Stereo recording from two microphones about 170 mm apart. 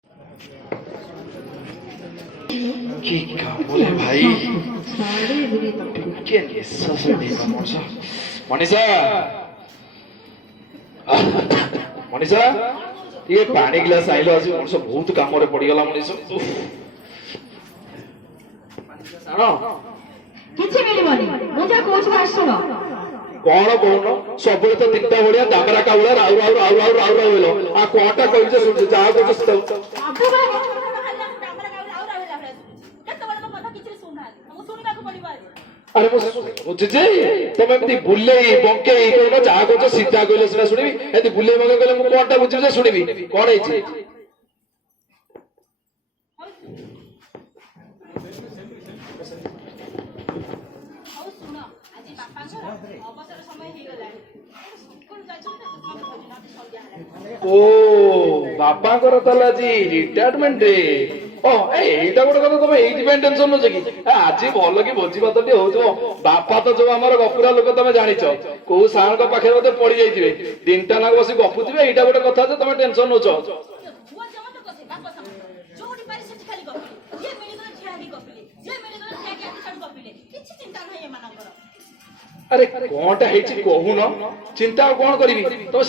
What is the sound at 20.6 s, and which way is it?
A man's voice, 35° left (ahead or behind).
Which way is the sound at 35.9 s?
30° left (ahead or behind).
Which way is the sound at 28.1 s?
65° left (ahead or behind).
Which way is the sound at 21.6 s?
30° left (ahead or behind).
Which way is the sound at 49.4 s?
35° left (ahead or behind).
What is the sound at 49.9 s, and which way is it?
Walk, 35° left (ahead or behind).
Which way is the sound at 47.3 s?
40° left (ahead or behind).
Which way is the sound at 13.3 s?
35° left (ahead or behind).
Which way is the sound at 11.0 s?
35° left (ahead or behind).